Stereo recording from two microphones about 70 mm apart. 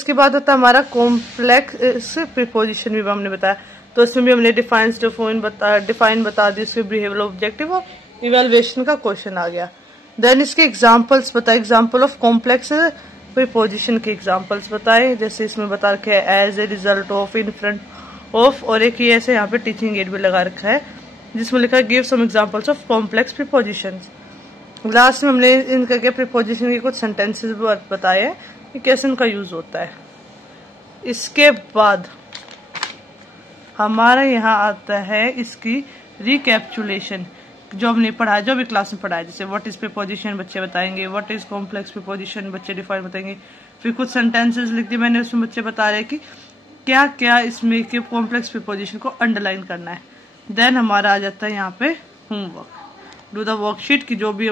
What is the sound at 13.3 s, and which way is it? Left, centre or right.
Speech, right.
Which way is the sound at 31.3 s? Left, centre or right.
Centre.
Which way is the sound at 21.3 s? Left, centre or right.
Centre.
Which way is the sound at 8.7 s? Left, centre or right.
Right.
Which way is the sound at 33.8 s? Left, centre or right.
Right.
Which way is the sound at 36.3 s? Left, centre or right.
Right.